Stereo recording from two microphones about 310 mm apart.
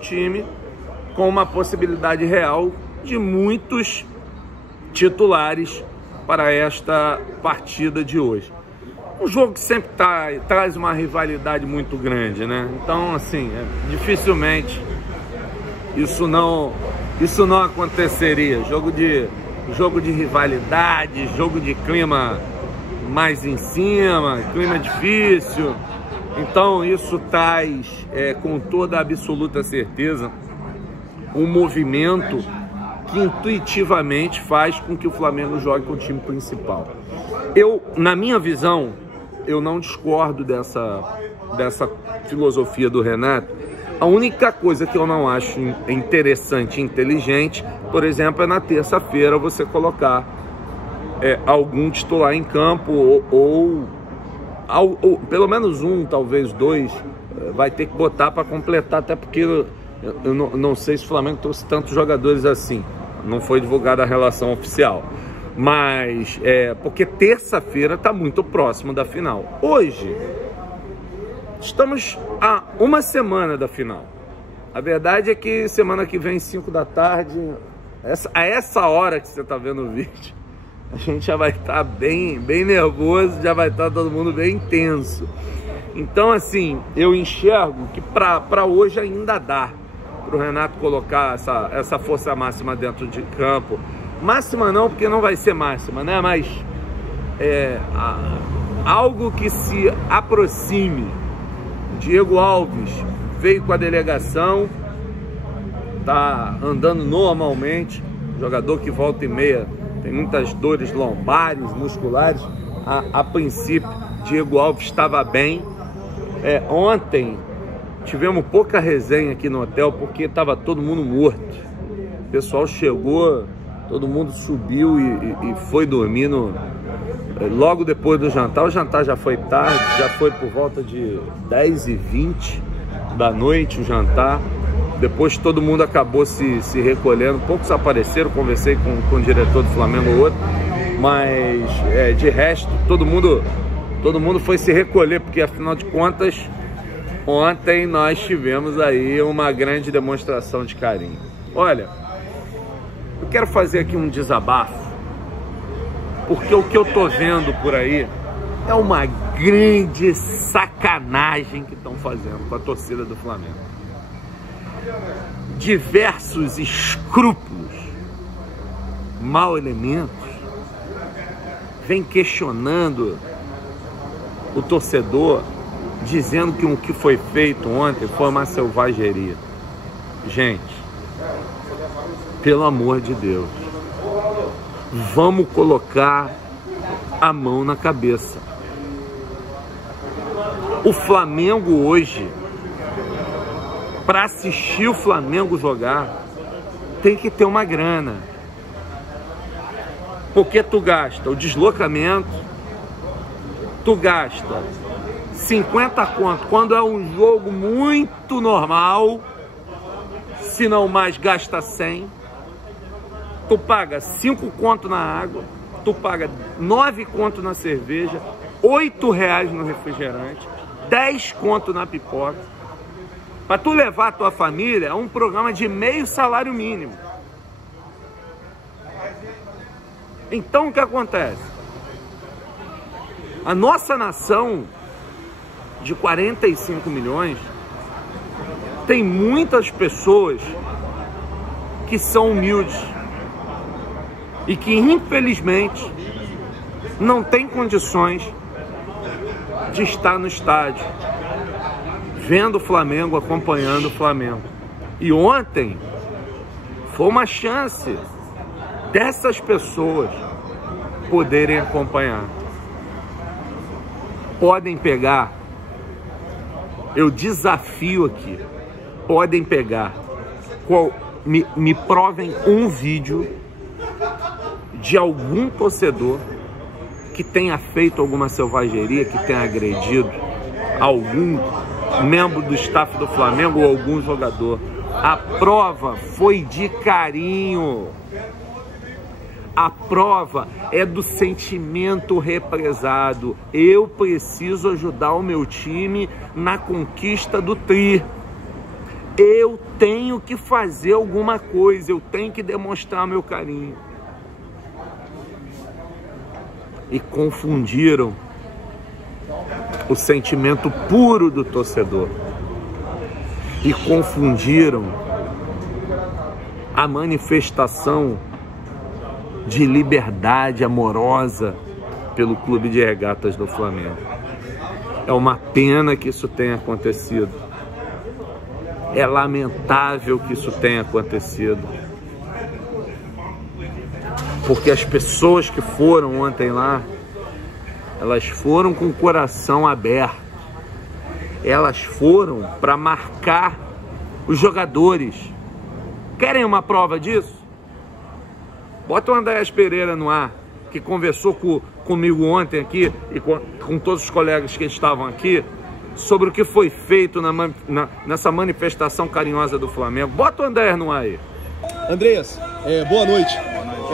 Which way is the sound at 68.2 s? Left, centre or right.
Centre.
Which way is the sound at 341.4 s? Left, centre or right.
Centre.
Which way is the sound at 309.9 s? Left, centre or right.
Centre.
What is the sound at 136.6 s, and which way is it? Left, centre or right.
Speech, centre.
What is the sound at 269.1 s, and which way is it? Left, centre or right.
Speech, centre.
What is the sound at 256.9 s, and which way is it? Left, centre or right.
A man's voice, centre.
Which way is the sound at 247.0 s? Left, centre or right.
Centre.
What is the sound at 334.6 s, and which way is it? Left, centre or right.
A man's voice, centre.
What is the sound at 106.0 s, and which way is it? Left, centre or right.
Speech, centre.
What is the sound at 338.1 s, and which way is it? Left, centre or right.
A man's voice, centre.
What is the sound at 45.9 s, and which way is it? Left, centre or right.
A man's voice, centre.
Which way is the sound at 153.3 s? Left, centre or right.
Centre.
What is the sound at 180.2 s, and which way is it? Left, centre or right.
Speech, centre.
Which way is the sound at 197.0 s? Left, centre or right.
Centre.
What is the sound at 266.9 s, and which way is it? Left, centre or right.
A man's voice, centre.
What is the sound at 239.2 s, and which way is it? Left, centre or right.
A man's voice, centre.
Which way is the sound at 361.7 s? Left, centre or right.
Centre.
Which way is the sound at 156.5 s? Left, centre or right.
Centre.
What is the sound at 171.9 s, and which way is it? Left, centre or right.
Speech, centre.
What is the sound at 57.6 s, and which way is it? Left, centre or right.
A man's voice, centre.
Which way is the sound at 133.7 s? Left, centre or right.
Centre.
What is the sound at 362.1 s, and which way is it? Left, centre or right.
A man's voice, centre.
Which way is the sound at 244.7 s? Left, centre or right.
Centre.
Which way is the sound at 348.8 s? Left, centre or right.
Centre.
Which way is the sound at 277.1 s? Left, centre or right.
Centre.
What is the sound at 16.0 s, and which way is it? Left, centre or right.
Speech, centre.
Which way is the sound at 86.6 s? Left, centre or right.
Right.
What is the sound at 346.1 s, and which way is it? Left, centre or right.
A man's voice, centre.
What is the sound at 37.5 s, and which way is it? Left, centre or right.
Speech, centre.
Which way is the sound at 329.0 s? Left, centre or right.
Centre.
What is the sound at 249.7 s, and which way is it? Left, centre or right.
A man's voice, centre.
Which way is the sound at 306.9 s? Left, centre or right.
Centre.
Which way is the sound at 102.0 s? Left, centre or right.
Centre.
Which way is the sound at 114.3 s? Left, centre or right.
Centre.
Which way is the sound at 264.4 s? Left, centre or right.
Centre.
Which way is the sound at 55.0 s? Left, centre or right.
Centre.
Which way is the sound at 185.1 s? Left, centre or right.
Centre.